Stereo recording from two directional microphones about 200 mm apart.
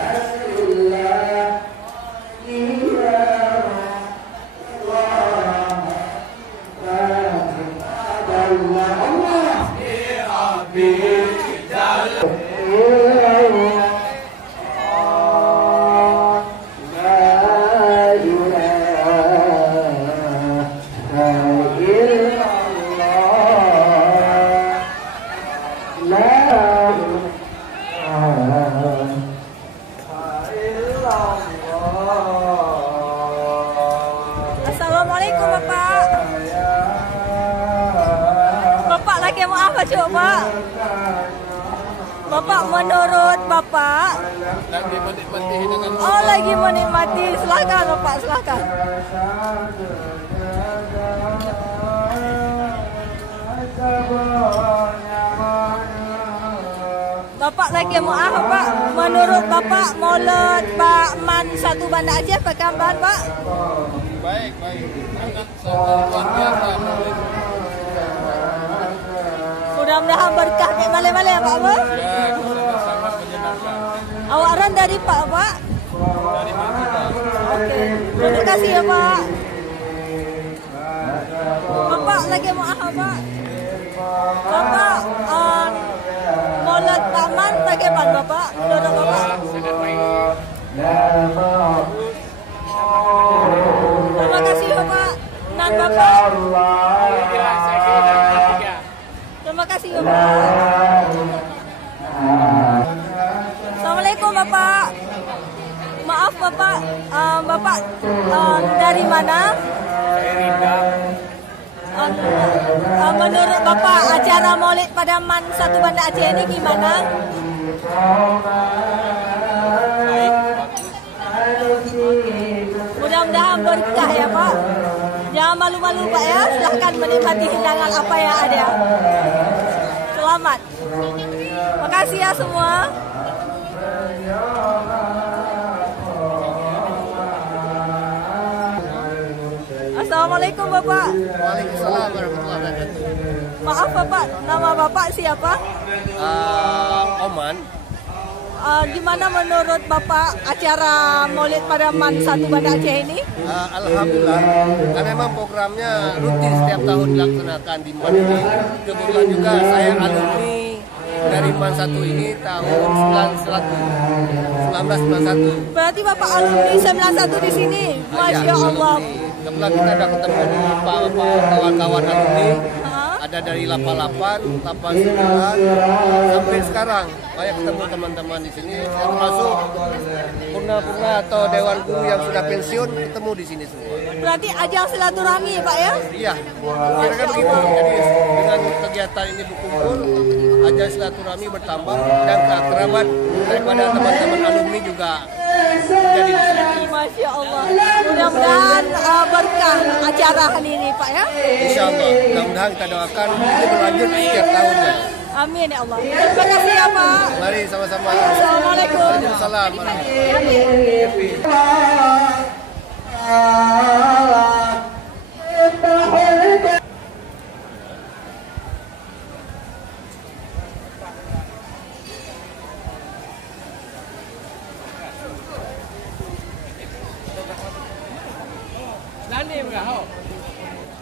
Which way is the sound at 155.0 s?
Centre (ahead or behind).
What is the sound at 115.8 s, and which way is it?
A woman's voice, 15° right (ahead or behind).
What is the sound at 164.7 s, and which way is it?
A man's voice, centre (ahead or behind).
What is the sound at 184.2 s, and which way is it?
A woman's voice, 25° right (ahead or behind).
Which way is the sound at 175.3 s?
15° right (ahead or behind).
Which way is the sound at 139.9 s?
5° right (ahead or behind).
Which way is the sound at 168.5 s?
25° right (ahead or behind).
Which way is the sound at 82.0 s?
20° right (ahead or behind).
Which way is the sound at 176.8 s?
5° right (ahead or behind).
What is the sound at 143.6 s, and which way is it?
Speech, 15° right (ahead or behind).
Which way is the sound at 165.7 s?
20° right (ahead or behind).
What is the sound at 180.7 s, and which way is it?
A man's voice, centre (ahead or behind).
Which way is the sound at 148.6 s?
25° right (ahead or behind).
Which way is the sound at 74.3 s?
20° right (ahead or behind).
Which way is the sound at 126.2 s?
20° right (ahead or behind).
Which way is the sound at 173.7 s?
Centre (ahead or behind).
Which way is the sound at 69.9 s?
20° right (ahead or behind).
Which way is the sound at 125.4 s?
20° right (ahead or behind).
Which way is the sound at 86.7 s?
20° right (ahead or behind).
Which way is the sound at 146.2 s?
Centre (ahead or behind).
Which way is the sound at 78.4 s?
15° right (ahead or behind).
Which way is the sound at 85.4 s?
15° right (ahead or behind).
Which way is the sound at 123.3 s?
25° right (ahead or behind).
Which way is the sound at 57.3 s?
10° right (ahead or behind).